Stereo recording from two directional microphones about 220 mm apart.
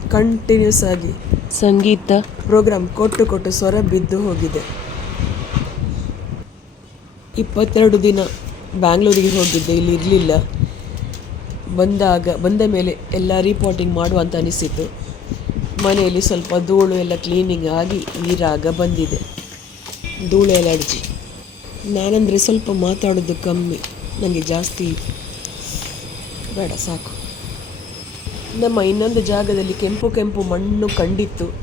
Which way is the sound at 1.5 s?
30° left (ahead or behind).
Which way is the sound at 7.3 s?
20° left (ahead or behind).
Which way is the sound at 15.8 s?
20° left (ahead or behind).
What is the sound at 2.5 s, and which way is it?
Speech, 15° left (ahead or behind).